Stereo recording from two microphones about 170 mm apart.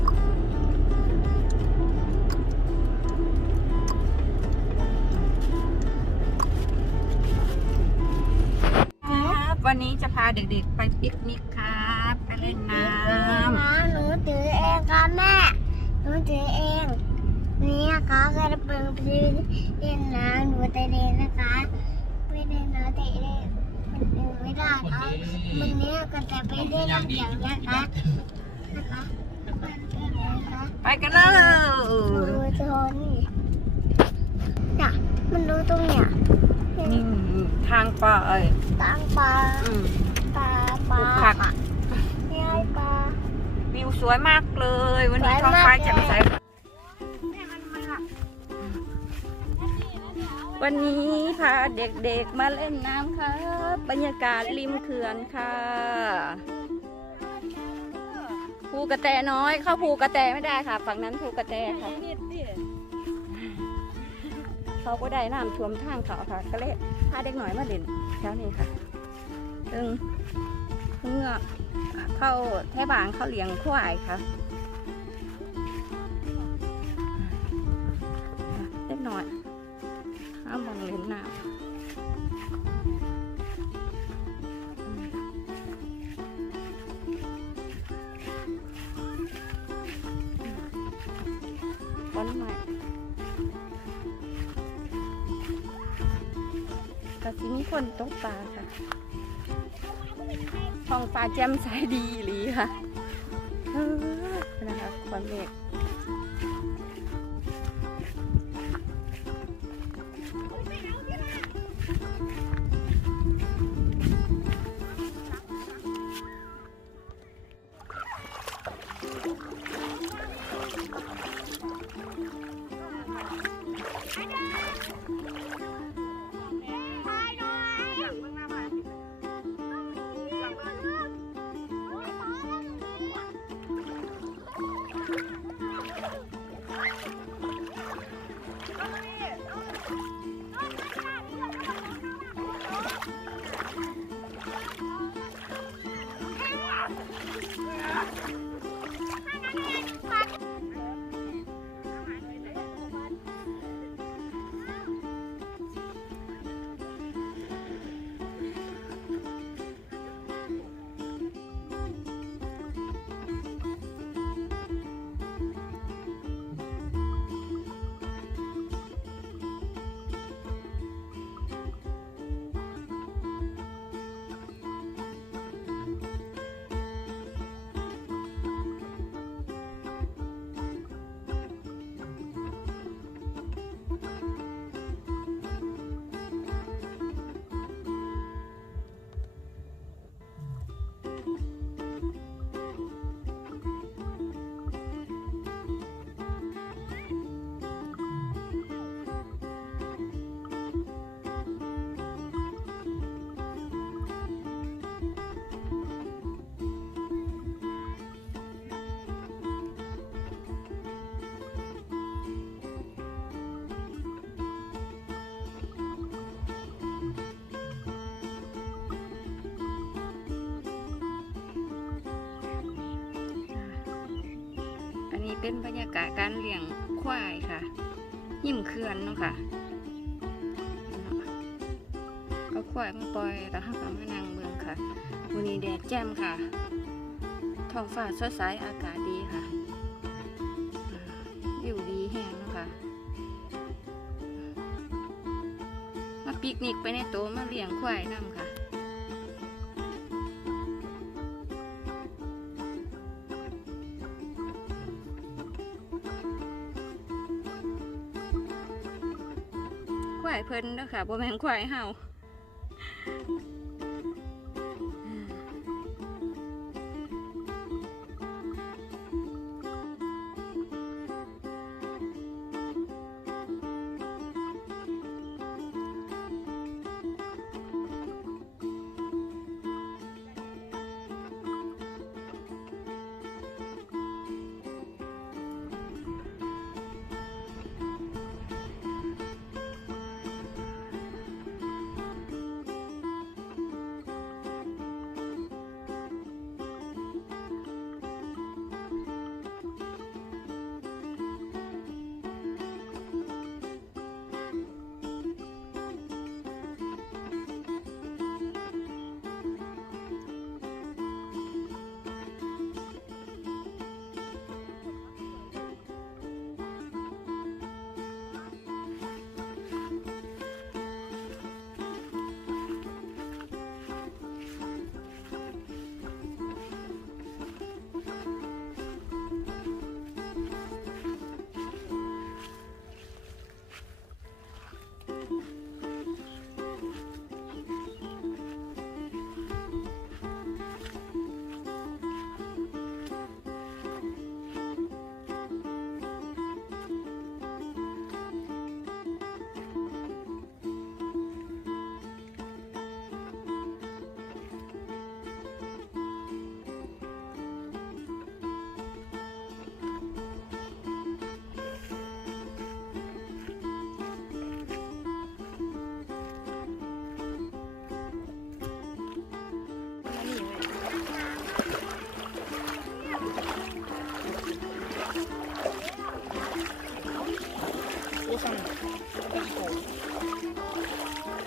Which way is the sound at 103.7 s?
10° right (ahead or behind).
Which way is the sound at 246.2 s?
Centre (ahead or behind).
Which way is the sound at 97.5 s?
15° right (ahead or behind).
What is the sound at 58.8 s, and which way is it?
A woman's voice, 5° right (ahead or behind).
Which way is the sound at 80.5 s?
Centre (ahead or behind).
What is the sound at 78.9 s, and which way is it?
Music, 5° right (ahead or behind).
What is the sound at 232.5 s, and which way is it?
Speech, centre (ahead or behind).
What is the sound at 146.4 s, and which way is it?
Music, 15° left (ahead or behind).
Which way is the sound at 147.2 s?
Centre (ahead or behind).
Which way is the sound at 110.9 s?
50° right (ahead or behind).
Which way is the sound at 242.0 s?
Centre (ahead or behind).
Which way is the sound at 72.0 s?
20° right (ahead or behind).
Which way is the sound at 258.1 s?
15° left (ahead or behind).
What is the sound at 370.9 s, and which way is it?
Music, centre (ahead or behind).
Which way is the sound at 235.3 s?
Centre (ahead or behind).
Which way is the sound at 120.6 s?
Centre (ahead or behind).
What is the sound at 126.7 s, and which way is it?
Music, 15° left (ahead or behind).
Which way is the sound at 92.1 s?
5° right (ahead or behind).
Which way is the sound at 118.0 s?
5° left (ahead or behind).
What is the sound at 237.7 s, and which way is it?
Speech, 5° right (ahead or behind).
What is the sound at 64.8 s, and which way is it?
Speech, 10° right (ahead or behind).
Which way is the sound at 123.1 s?
10° right (ahead or behind).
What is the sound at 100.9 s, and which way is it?
Speech, 20° right (ahead or behind).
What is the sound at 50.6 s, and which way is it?
Speech, 10° right (ahead or behind).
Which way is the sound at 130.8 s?
15° right (ahead or behind).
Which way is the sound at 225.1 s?
Centre (ahead or behind).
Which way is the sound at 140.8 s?
5° right (ahead or behind).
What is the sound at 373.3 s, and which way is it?
Music, centre (ahead or behind).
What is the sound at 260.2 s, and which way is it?
Music, 5° right (ahead or behind).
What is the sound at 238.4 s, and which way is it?
Music, 5° right (ahead or behind).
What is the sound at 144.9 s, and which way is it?
Music, 25° left (ahead or behind).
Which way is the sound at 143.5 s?
10° right (ahead or behind).